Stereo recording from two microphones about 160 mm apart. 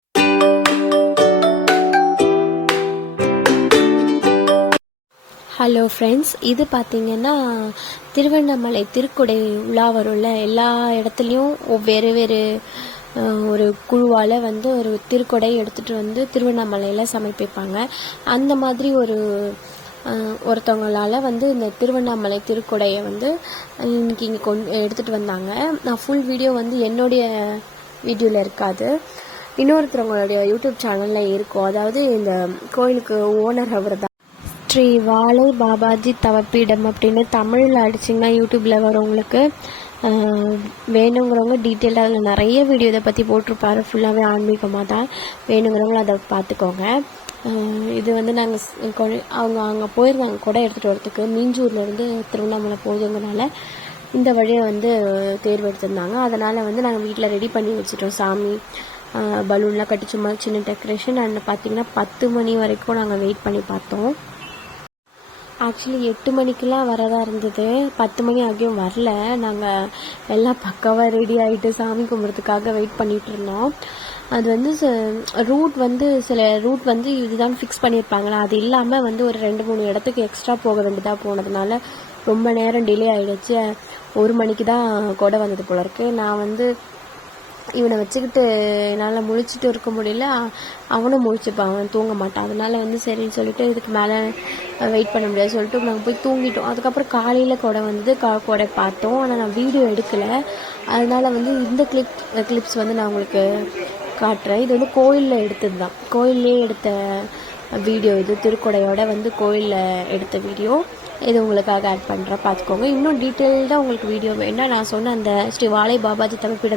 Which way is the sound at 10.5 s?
40° left (ahead or behind).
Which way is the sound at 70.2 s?
30° left (ahead or behind).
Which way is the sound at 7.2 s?
40° left (ahead or behind).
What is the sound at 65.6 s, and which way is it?
Speech, 30° left (ahead or behind).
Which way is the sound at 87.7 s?
20° left (ahead or behind).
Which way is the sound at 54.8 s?
25° left (ahead or behind).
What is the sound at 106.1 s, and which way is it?
Speech, 25° left (ahead or behind).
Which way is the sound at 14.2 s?
30° left (ahead or behind).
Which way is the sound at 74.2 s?
30° left (ahead or behind).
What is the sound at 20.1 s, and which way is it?
A woman's voice, 25° left (ahead or behind).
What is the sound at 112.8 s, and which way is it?
A woman's voice, 25° left (ahead or behind).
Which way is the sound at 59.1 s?
25° left (ahead or behind).